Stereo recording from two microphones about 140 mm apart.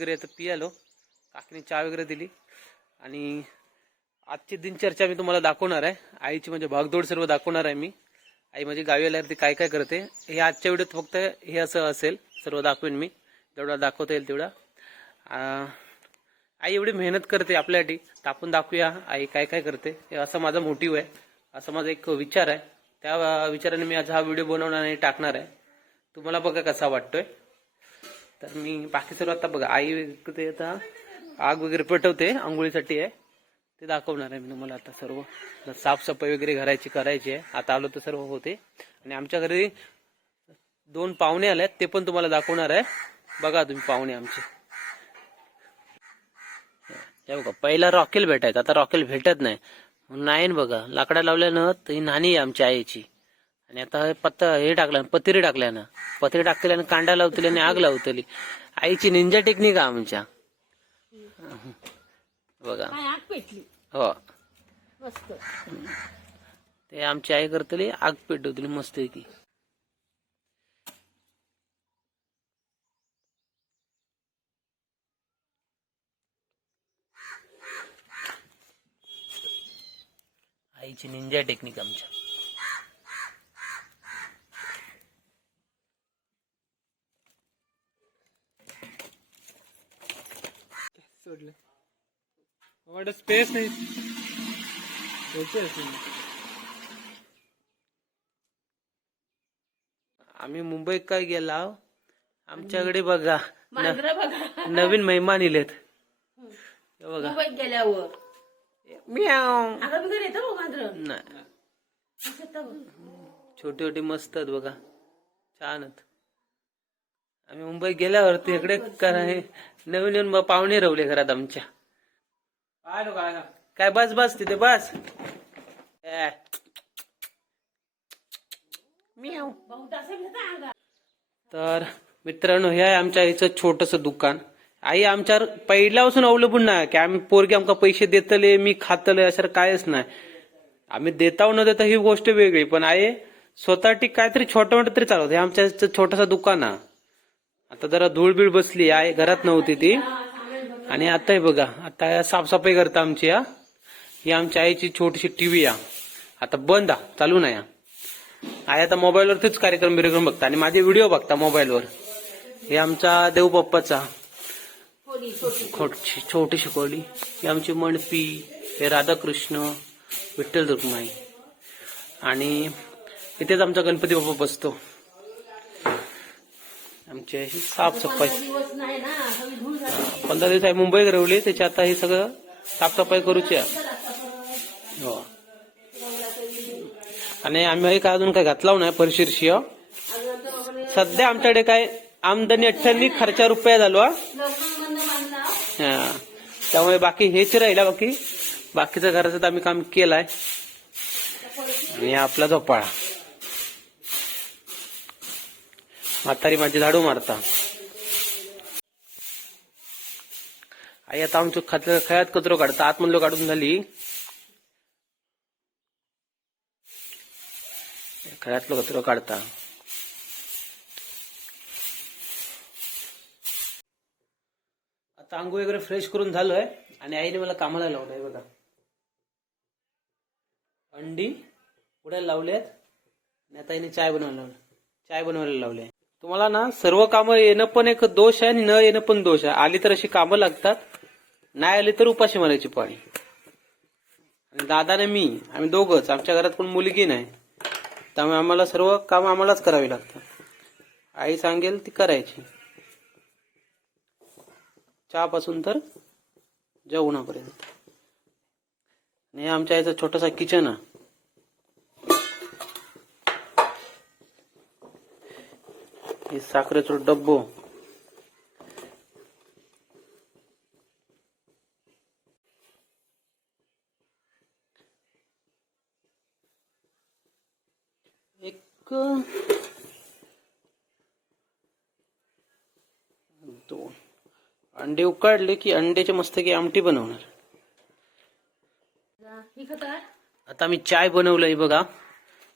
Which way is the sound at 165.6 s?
Centre (ahead or behind).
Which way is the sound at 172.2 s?
Centre (ahead or behind).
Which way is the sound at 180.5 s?
10° left (ahead or behind).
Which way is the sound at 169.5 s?
15° right (ahead or behind).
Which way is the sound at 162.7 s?
20° left (ahead or behind).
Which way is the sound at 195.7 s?
5° left (ahead or behind).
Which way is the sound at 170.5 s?
Centre (ahead or behind).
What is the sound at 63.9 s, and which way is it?
Speech, 15° left (ahead or behind).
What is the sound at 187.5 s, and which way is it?
A man's voice, centre (ahead or behind).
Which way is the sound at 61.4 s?
5° left (ahead or behind).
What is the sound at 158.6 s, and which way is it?
A man's voice, 20° left (ahead or behind).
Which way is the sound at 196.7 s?
20° left (ahead or behind).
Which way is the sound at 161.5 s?
5° left (ahead or behind).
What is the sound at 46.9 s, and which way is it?
Speech, 5° left (ahead or behind).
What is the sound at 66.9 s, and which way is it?
Speech, 10° left (ahead or behind).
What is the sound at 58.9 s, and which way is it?
Speech, 25° left (ahead or behind).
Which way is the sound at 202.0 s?
15° left (ahead or behind).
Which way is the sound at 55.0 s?
10° right (ahead or behind).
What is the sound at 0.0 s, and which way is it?
A man's voice, centre (ahead or behind).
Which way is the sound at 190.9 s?
5° left (ahead or behind).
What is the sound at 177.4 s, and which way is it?
Speech, 5° left (ahead or behind).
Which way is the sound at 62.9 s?
35° left (ahead or behind).